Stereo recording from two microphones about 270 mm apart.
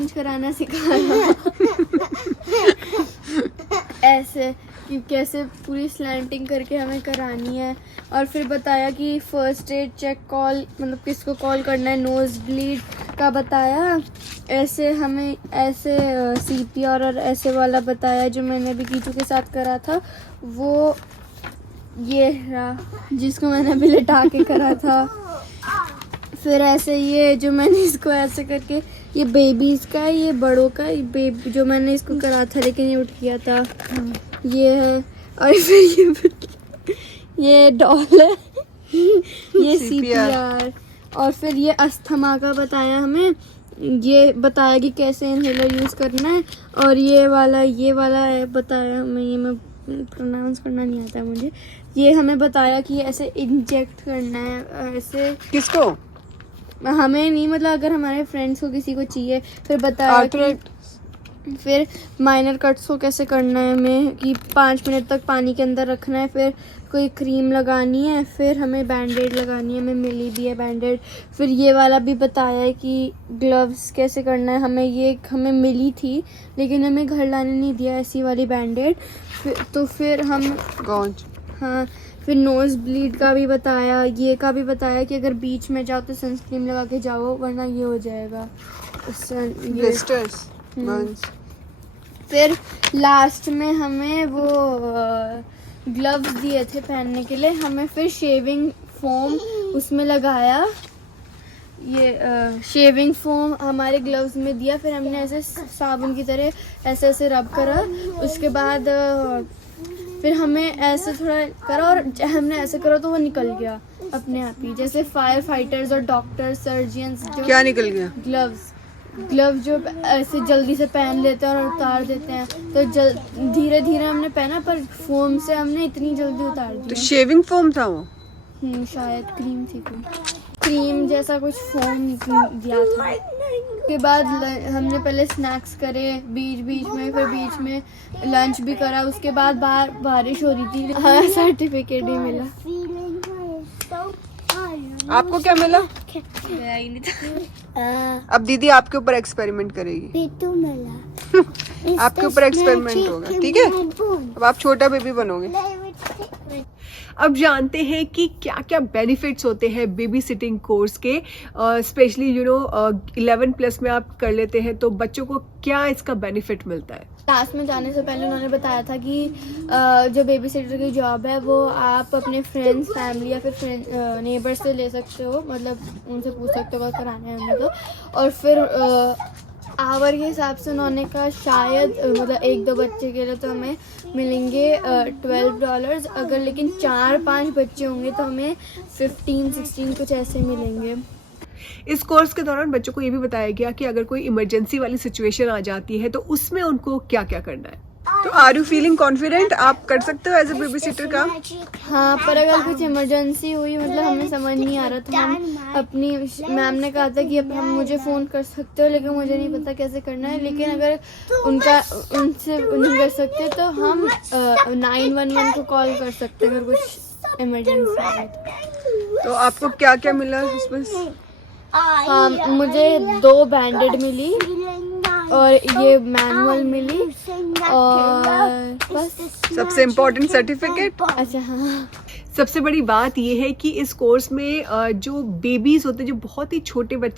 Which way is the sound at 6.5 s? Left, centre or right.
Left.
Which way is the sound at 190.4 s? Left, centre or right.
Centre.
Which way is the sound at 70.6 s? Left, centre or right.
Centre.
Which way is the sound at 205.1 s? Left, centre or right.
Right.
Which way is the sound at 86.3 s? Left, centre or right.
Centre.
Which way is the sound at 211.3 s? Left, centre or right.
Right.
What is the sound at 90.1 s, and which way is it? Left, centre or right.
A woman's voice, centre.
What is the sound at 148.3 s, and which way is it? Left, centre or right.
A woman's voice, centre.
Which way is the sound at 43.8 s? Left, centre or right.
Right.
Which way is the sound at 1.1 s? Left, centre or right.
Right.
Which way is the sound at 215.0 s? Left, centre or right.
Right.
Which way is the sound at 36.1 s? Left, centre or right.
Right.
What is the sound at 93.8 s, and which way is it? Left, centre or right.
Speech, left.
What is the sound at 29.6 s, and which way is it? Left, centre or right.
Speech, centre.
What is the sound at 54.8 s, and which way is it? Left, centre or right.
Speech, left.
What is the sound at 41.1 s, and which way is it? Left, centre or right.
Speech, centre.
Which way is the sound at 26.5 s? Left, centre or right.
Centre.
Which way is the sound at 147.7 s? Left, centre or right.
Left.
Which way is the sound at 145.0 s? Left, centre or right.
Centre.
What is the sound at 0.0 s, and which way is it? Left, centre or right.
A woman's voice, centre.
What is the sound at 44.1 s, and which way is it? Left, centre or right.
A woman's voice, right.